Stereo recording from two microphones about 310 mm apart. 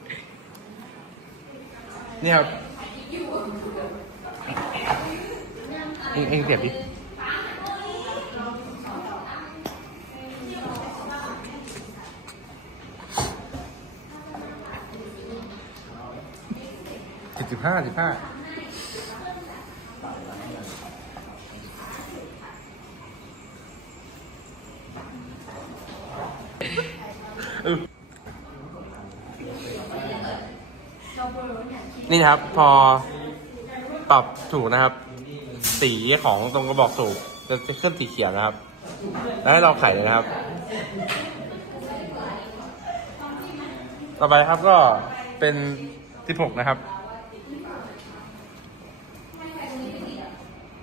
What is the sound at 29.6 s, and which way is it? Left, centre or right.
Chatter, right.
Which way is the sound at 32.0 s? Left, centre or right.
Centre.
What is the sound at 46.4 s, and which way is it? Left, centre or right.
A man's voice, centre.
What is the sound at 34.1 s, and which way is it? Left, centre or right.
A man's voice, centre.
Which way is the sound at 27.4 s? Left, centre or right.
Centre.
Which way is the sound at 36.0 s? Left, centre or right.
Centre.